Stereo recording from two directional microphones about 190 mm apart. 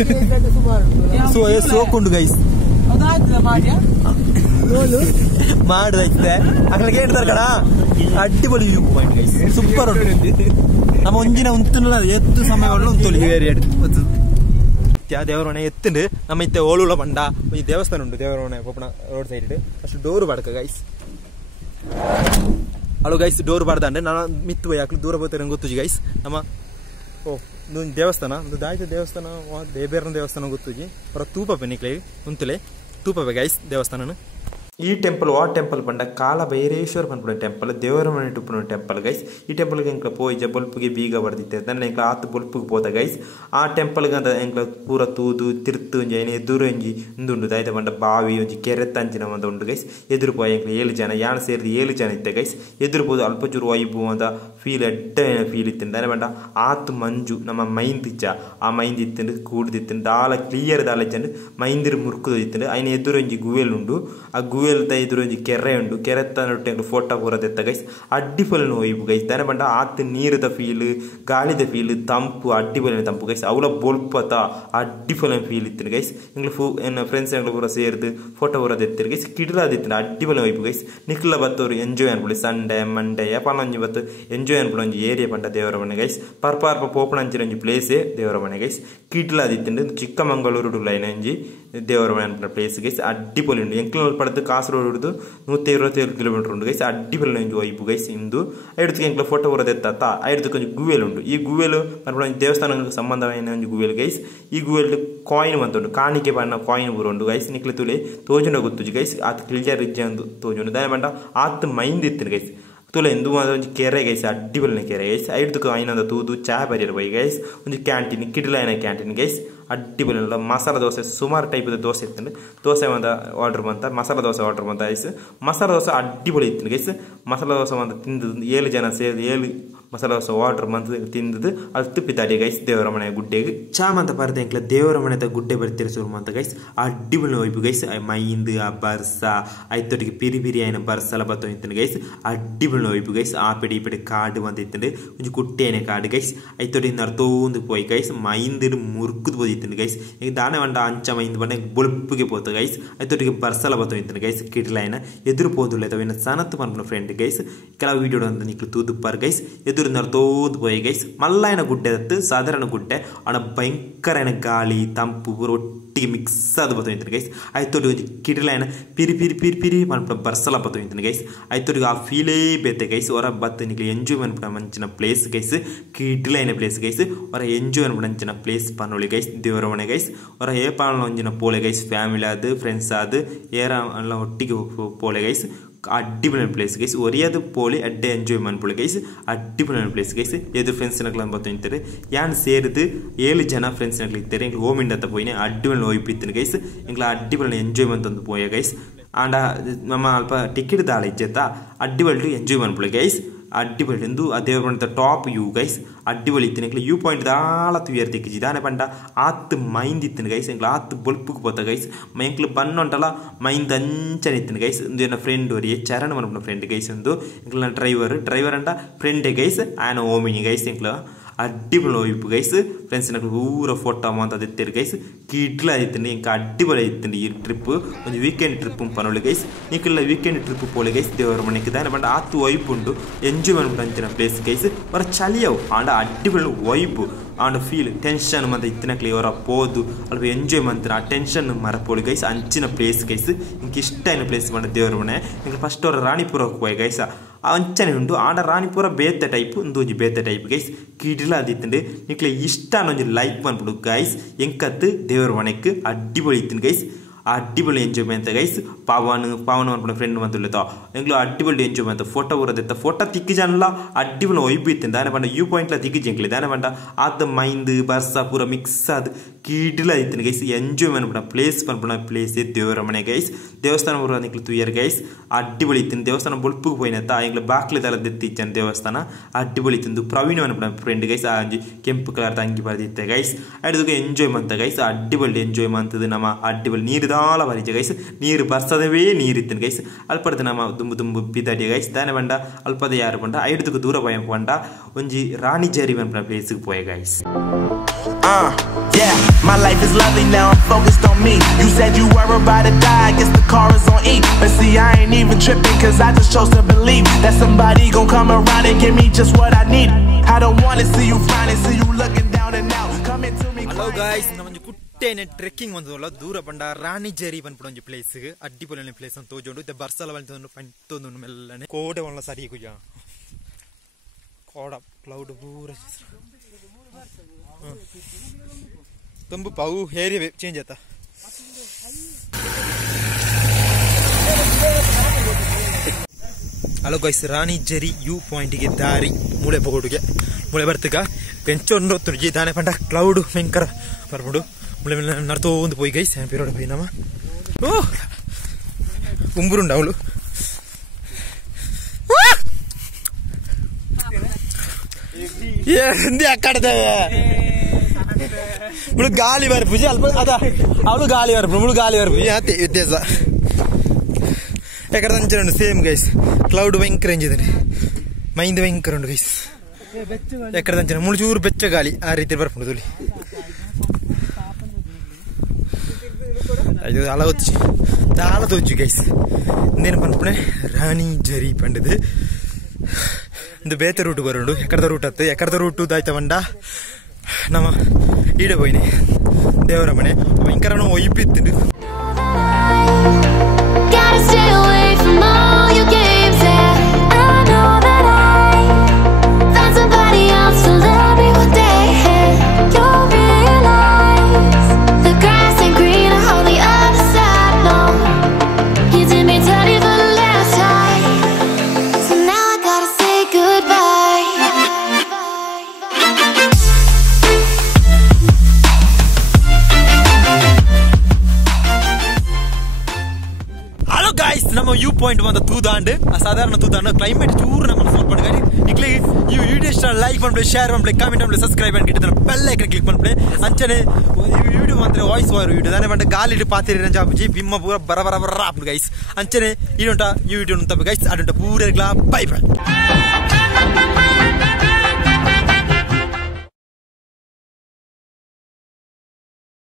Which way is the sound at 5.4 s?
20° left (ahead or behind).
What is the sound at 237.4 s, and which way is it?
Speech, 10° left (ahead or behind).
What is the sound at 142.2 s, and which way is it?
A man's voice, 20° left (ahead or behind).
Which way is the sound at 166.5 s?
15° left (ahead or behind).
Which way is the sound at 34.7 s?
15° left (ahead or behind).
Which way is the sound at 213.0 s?
15° left (ahead or behind).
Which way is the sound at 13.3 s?
5° left (ahead or behind).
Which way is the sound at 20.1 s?
20° right (ahead or behind).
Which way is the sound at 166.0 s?
15° left (ahead or behind).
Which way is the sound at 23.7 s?
5° right (ahead or behind).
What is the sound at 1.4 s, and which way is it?
Speech, 20° left (ahead or behind).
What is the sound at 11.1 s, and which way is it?
Speech, 20° left (ahead or behind).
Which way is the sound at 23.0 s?
5° right (ahead or behind).